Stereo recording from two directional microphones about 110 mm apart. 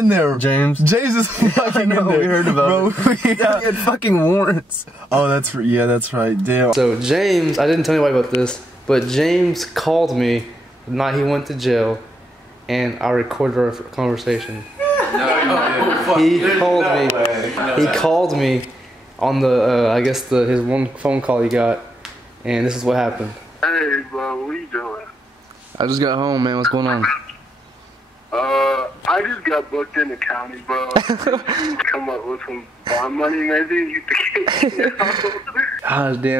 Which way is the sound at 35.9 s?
15° right (ahead or behind).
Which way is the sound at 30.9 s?
40° right (ahead or behind).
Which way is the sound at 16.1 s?
Centre (ahead or behind).